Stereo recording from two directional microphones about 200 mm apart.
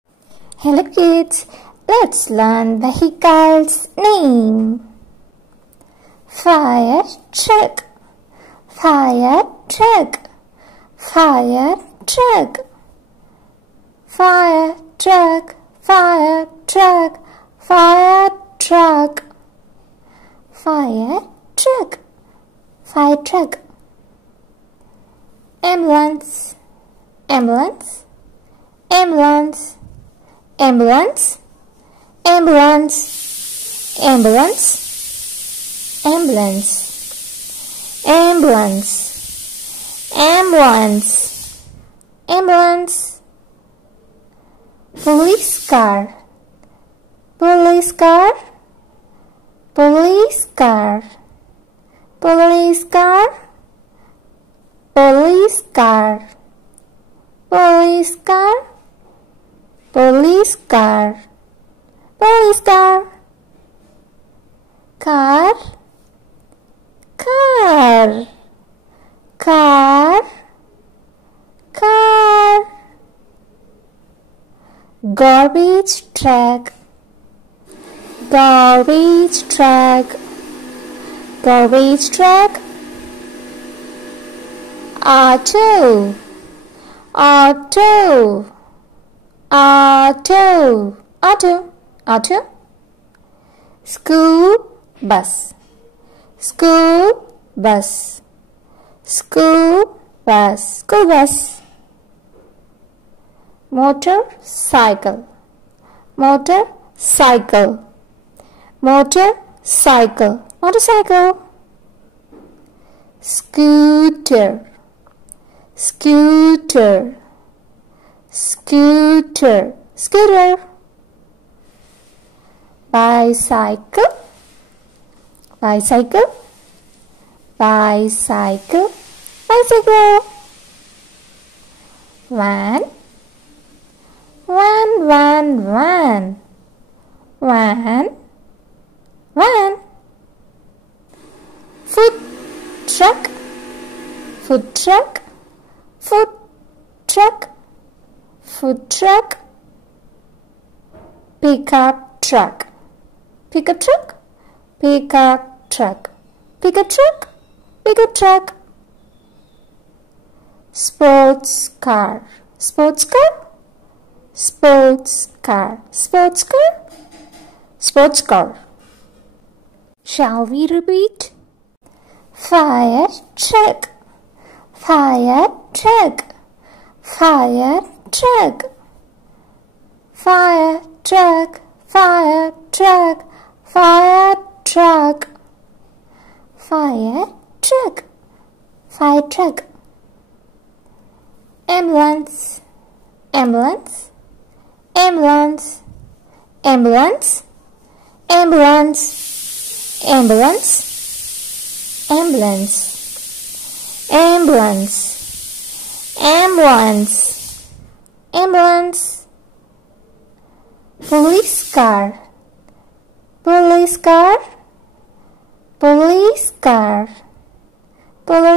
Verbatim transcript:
Hello kids, let's learn vehicle's name. Fire truck, fire truck, fire truck, fire truck, fire truck, fire truck, fire truck, fire truck. Ambulance, ambulance, ambulance, ambulance, ambulance, ambulance, ambulance, ambulance, ambulance, ambulance. Police car, police car, police car, police car, police car, police car, police car, police car. Car, car, car, car. Garbage truck, garbage truck, garbage truck. Auto, auto, auto, auto, auto. School bus, school bus, school bus, school bus. Motorcycle, motorcycle, motorcycle, motorcycle. Scooter, scooter, scooter, scooter. Bicycle, bicycle, bicycle, bicycle. Van, van, van, van, van, van. Food truck, food truck, food truck, food truck. Pickup truck, pickup truck, pickup truck, pickup truck, pickup truck. Sports car, sports car, sports car, sports car, sports car. Shall we repeat? Fire truck, fire truck, fire truck, fire truck, fire truck, fire truck, fire truck, fire truck. Ambulance, ambulance, ambulance, ambulance, ambulance, ambulance, ambulance, ambulance, ambulance, ambulance. Police car, police car, police car, police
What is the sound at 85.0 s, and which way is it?
A woman's voice, 25° right (ahead or behind).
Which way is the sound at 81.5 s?
30° right (ahead or behind).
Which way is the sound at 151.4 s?
25° right (ahead or behind).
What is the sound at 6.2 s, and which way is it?
Speech, 20° right (ahead or behind).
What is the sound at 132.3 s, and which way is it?
Speech, 20° right (ahead or behind).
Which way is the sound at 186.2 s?
20° right (ahead or behind).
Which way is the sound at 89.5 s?
25° right (ahead or behind).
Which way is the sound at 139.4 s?
25° right (ahead or behind).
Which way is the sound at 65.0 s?
25° right (ahead or behind).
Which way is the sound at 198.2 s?
25° right (ahead or behind).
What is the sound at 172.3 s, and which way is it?
A woman's voice, 20° right (ahead or behind).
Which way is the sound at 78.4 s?
25° right (ahead or behind).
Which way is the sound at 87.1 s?
20° right (ahead or behind).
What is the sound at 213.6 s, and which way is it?
Speech, 15° right (ahead or behind).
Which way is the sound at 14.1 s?
20° right (ahead or behind).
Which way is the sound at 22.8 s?
20° right (ahead or behind).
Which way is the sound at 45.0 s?
15° right (ahead or behind).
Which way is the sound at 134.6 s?
20° right (ahead or behind).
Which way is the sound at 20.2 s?
20° right (ahead or behind).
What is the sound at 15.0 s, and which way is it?
A child's voice, 20° right (ahead or behind).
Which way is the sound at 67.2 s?
25° right (ahead or behind).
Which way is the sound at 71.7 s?
20° right (ahead or behind).